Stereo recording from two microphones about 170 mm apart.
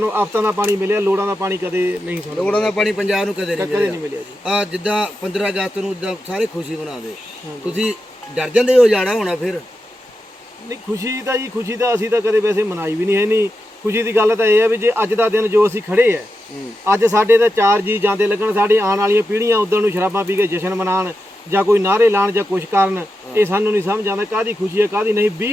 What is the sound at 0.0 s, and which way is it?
Speech, 15° right (ahead or behind).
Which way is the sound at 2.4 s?
5° left (ahead or behind).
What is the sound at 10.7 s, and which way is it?
Speech, 20° right (ahead or behind).